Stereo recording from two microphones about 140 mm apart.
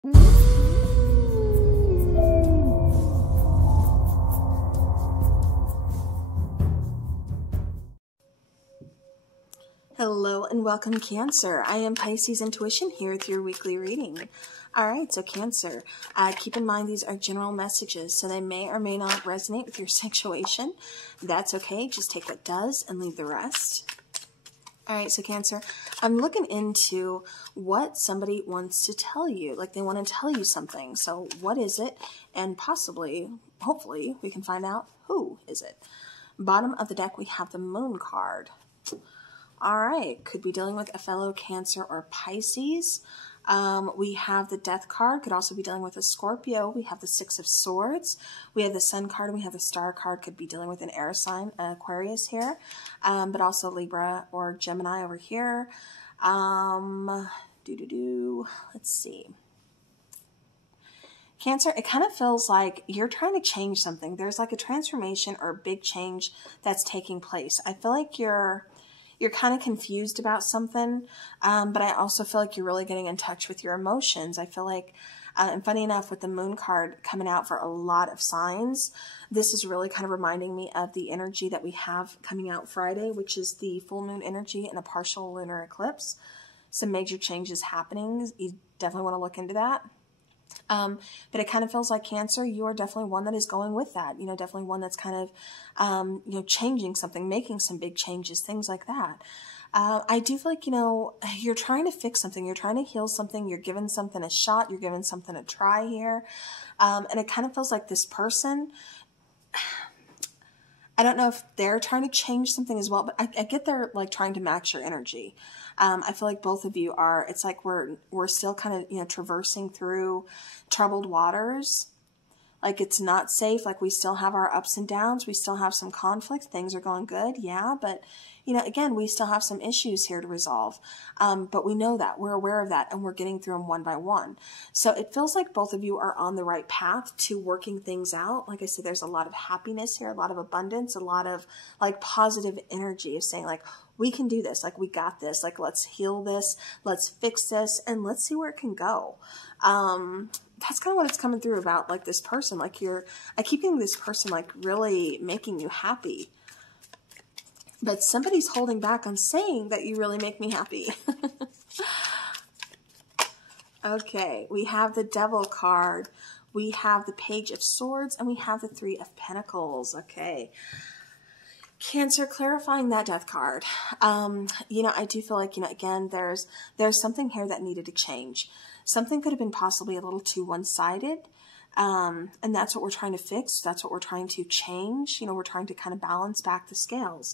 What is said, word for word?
Hello and welcome, Cancer. I am Pisces Intuition here with your weekly reading. All right, so Cancer, uh, keep in mind these are general messages, so they may or may not resonate with your situation. That's okay. Just take what does and leave the rest. All right, so Cancer, I'm looking into what somebody wants to tell you. Like they want to tell you something. So what is it? And possibly, hopefully, we can find out who is it. Bottom of the deck, we have the Moon card. All right, could be dealing with a fellow Cancer or Pisces. Um, we have the Death card, could also be dealing with a Scorpio. We have the Six of Swords. We have the Sun card, and we have the Star card, could be dealing with an air sign, uh, Aquarius here, um, but also Libra or Gemini over here. Um, doo-doo-doo, let's see. Cancer, it kind of feels like you're trying to change something. There's like a transformation or a big change that's taking place. I feel like you're... You're kind of confused about something, um, but I also feel like you're really getting in touch with your emotions. I feel like, uh, and funny enough, with the Moon card coming out for a lot of signs, this is really kind of reminding me of the energy that we have coming out Friday, which is the full moon energy and a partial lunar eclipse. Some major changes happening. You definitely want to look into that. Um, but it kind of feels like, Cancer, you are definitely one that is going with that, you know, definitely one that's kind of, um, you know, changing something, making some big changes, things like that. Uh, I do feel like, you know, you're trying to fix something, you're trying to heal something, you're giving something a shot, you're giving something a try here. Um, and it kind of feels like this person, I don't know if they're trying to change something as well, but I, I get they're like trying to match your energy. Um, I feel like both of you are, it's like we're, we're still kind of, you know, traversing through troubled waters. Like it's not safe. Like we still have our ups and downs. We still have some conflicts. Things are going good. Yeah. But, you know, again, we still have some issues here to resolve. Um, but we know that, we're aware of that, and we're getting through them one by one. So it feels like both of you are on the right path to working things out. Like I said, there's a lot of happiness here, a lot of abundance, a lot of like positive energy of saying like, we can do this. Like we got this, like, let's heal this, let's fix this, and let's see where it can go. Um, that's kind of what it's coming through about like this person. Like you're, I keep getting this person like really making you happy. But somebody's holding back on saying that you really make me happy. Okay, we have the Devil card. We have the Page of Swords, and we have the Three of Pentacles. Okay. Cancer, clarifying that Death card. Um, you know, I do feel like, you know, again, there's, there's something here that needed to change. Something could have been possibly a little too one-sided. Um, and that's what we're trying to fix. That's what we're trying to change. You know, we're trying to kind of balance back the scales.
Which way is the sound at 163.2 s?
5° left (ahead or behind).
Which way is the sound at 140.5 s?
35° left (ahead or behind).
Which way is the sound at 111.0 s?
55° left (ahead or behind).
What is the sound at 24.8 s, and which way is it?
Speech, 40° left (ahead or behind).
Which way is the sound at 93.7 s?
35° left (ahead or behind).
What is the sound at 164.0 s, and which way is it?
Speech, 40° left (ahead or behind).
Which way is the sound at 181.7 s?
45° left (ahead or behind).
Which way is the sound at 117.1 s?
45° left (ahead or behind).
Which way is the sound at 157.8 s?
45° left (ahead or behind).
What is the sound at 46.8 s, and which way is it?
Speech, 35° left (ahead or behind).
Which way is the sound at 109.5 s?
75° left (ahead or behind).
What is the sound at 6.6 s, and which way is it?
Timpani, centre (ahead or behind).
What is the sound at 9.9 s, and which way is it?
Speech, 40° left (ahead or behind).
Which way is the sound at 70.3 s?
35° left (ahead or behind).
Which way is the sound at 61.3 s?
45° left (ahead or behind).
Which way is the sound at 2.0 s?
Centre (ahead or behind).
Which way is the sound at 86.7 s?
40° left (ahead or behind).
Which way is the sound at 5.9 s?
Centre (ahead or behind).